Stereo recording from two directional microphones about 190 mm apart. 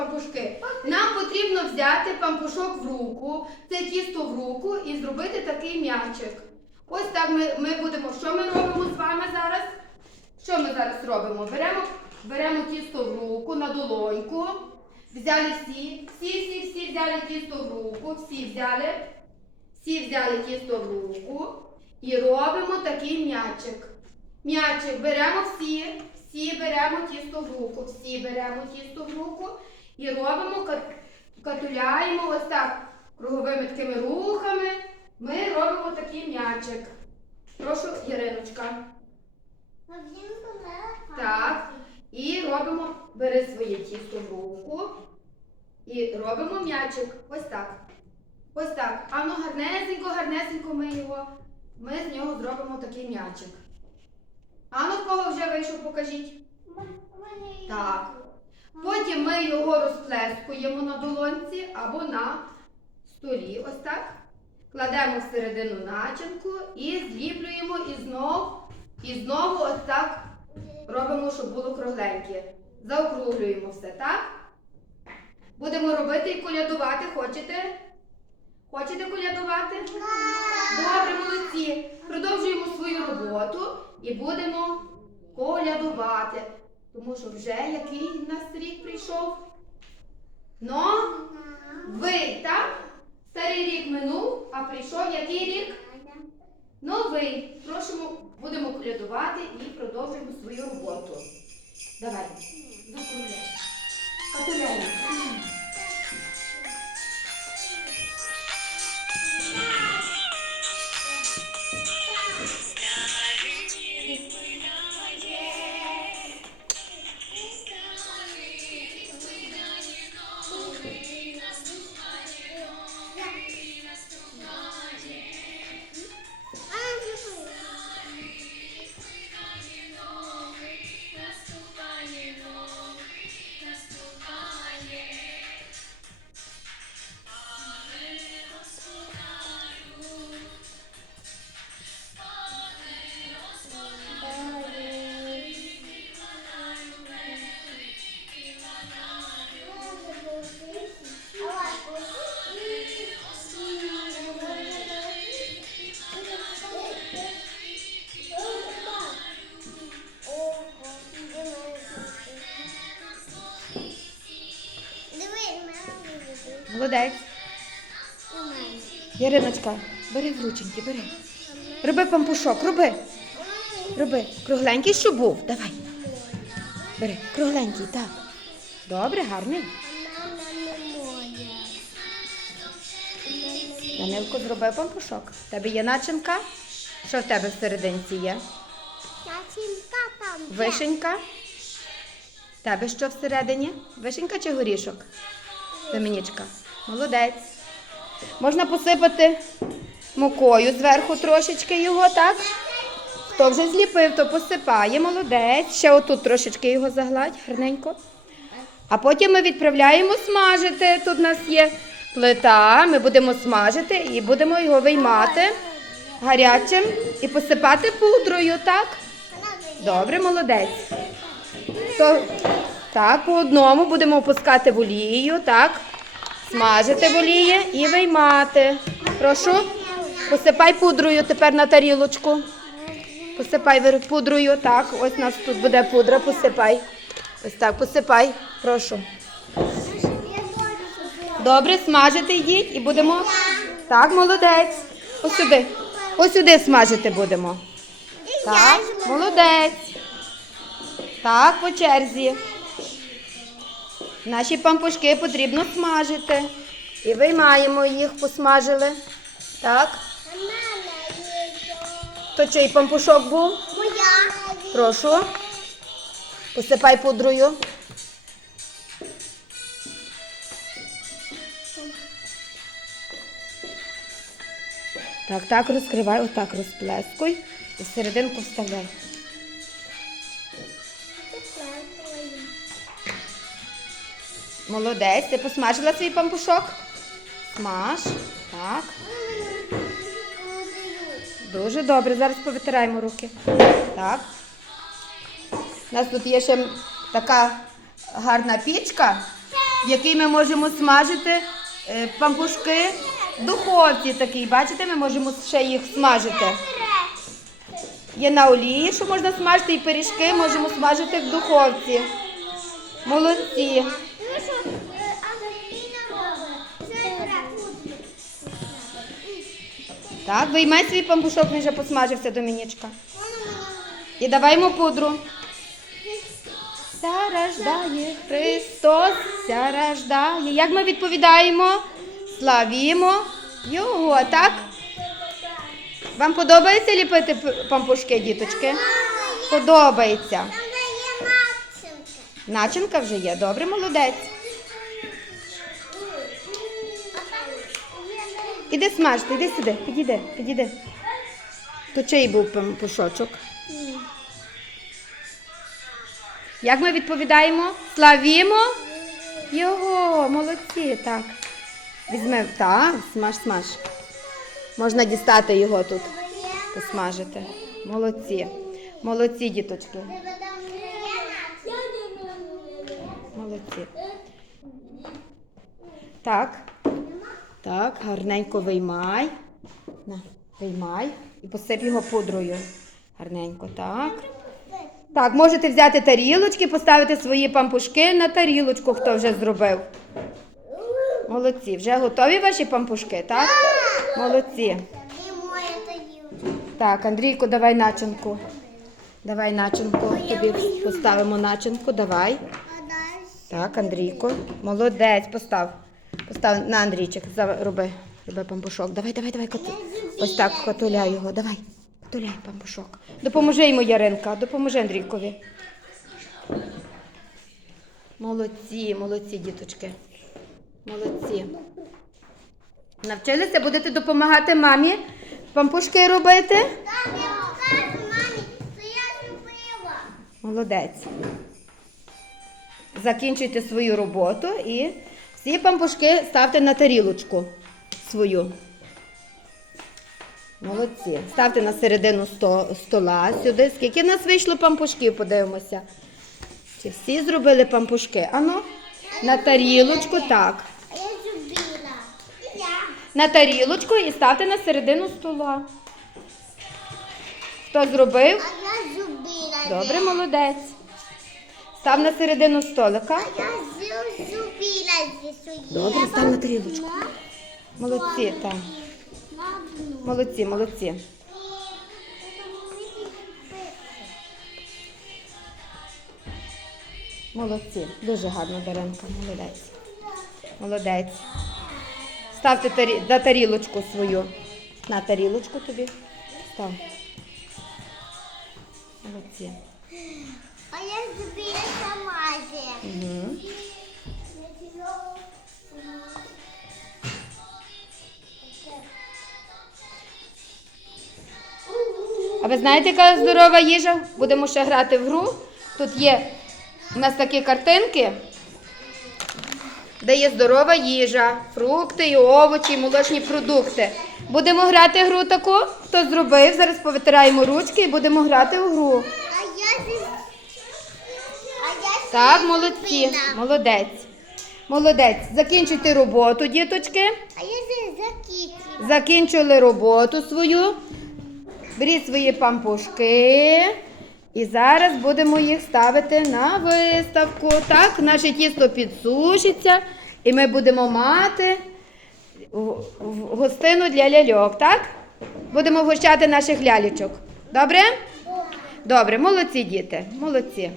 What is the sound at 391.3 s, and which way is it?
A woman's voice, 5° left (ahead or behind).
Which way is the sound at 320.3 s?
Centre (ahead or behind).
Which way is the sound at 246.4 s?
5° right (ahead or behind).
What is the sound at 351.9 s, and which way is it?
A woman's voice, 40° left (ahead or behind).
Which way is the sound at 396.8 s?
20° left (ahead or behind).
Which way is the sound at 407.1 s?
10° left (ahead or behind).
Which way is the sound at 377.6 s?
30° left (ahead or behind).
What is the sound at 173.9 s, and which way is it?
A woman's voice, centre (ahead or behind).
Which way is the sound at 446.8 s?
40° left (ahead or behind).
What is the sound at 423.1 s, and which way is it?
A woman's voice, 10° left (ahead or behind).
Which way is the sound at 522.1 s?
5° left (ahead or behind).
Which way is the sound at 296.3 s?
20° left (ahead or behind).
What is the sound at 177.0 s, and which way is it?
Speech, 10° right (ahead or behind).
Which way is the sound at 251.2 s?
Centre (ahead or behind).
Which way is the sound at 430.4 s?
10° left (ahead or behind).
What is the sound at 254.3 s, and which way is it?
A woman's voice, centre (ahead or behind).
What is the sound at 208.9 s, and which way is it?
A woman's voice, 5° left (ahead or behind).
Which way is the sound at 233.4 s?
5° right (ahead or behind).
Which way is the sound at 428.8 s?
65° left (ahead or behind).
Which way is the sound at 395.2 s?
10° right (ahead or behind).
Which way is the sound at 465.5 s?
10° left (ahead or behind).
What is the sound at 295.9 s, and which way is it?
A woman's voice, 10° left (ahead or behind).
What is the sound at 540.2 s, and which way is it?
A woman's voice, 10° left (ahead or behind).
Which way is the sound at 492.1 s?
10° right (ahead or behind).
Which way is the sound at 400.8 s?
30° left (ahead or behind).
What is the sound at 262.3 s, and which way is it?
A woman's voice, 10° right (ahead or behind).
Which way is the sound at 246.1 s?
20° right (ahead or behind).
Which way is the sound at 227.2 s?
5° right (ahead or behind).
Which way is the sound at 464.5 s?
10° right (ahead or behind).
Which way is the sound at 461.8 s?
5° left (ahead or behind).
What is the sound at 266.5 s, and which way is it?
Speech, 15° right (ahead or behind).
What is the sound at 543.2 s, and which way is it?
A woman's voice, 10° left (ahead or behind).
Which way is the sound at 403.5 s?
10° left (ahead or behind).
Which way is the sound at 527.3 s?
45° right (ahead or behind).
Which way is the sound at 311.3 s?
10° right (ahead or behind).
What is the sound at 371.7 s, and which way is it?
Hands, 10° left (ahead or behind).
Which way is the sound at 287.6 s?
Centre (ahead or behind).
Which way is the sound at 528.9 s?
10° left (ahead or behind).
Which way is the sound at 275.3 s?
10° left (ahead or behind).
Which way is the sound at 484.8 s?
30° left (ahead or behind).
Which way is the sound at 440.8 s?
20° left (ahead or behind).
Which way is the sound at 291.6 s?
5° right (ahead or behind).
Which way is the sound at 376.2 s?
10° left (ahead or behind).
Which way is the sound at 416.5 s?
30° left (ahead or behind).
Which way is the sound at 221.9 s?
15° right (ahead or behind).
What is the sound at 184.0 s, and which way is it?
A woman's voice, 5° left (ahead or behind).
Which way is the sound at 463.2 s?
5° right (ahead or behind).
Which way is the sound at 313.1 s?
5° right (ahead or behind).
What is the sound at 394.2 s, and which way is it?
A woman's voice, 10° left (ahead or behind).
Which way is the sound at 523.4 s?
Centre (ahead or behind).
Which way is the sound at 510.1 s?
5° left (ahead or behind).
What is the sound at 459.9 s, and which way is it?
A woman's voice, 10° left (ahead or behind).